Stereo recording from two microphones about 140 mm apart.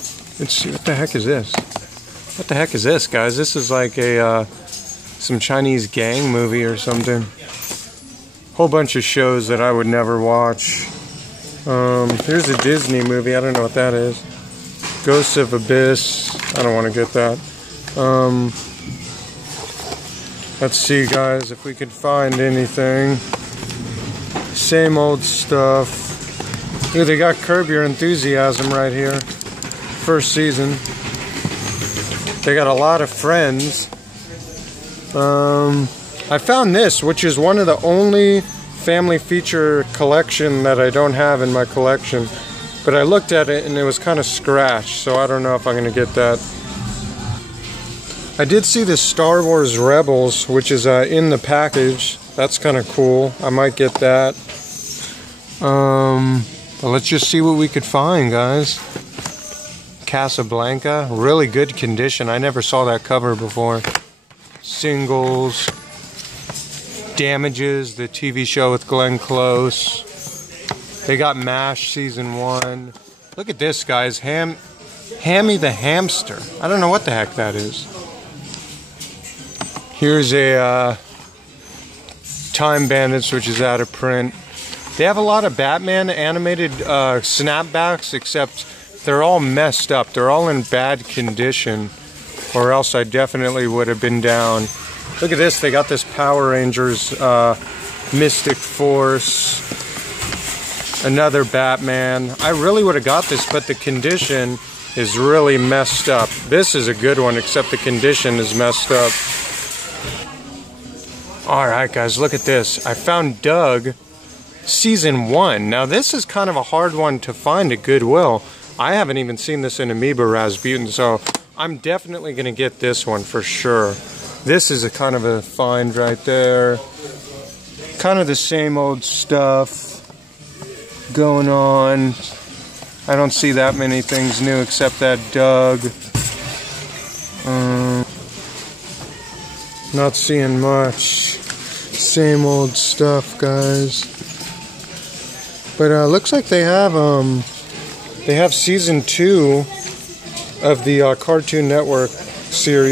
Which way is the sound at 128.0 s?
5° right (ahead or behind).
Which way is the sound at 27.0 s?
Centre (ahead or behind).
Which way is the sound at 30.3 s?
10° left (ahead or behind).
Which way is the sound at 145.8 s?
5° left (ahead or behind).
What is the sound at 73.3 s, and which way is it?
Speech, 5° right (ahead or behind).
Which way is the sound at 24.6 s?
5° left (ahead or behind).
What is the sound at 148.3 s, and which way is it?
Speech, 5° left (ahead or behind).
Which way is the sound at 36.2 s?
5° left (ahead or behind).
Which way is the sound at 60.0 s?
10° right (ahead or behind).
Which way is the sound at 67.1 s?
5° right (ahead or behind).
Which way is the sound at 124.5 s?
25° left (ahead or behind).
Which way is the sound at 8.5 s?
5° left (ahead or behind).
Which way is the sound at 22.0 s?
5° left (ahead or behind).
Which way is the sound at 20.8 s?
5° left (ahead or behind).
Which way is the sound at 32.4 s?
5° left (ahead or behind).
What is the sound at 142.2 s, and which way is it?
Speech, centre (ahead or behind).